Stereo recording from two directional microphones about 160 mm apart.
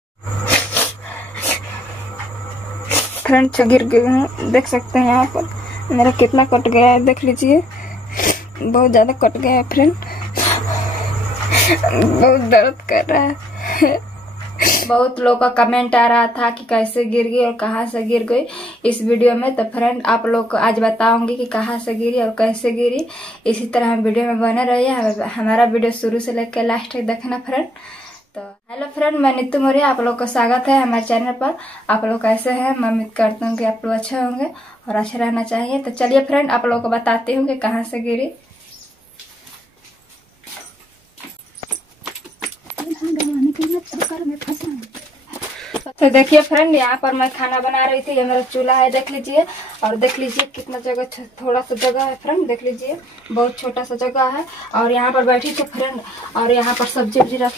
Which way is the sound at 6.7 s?
55° left (ahead or behind).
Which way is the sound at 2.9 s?
10° left (ahead or behind).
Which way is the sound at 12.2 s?
80° left.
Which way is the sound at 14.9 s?
5° left (ahead or behind).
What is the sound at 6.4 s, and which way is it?
Speech, 35° left (ahead or behind).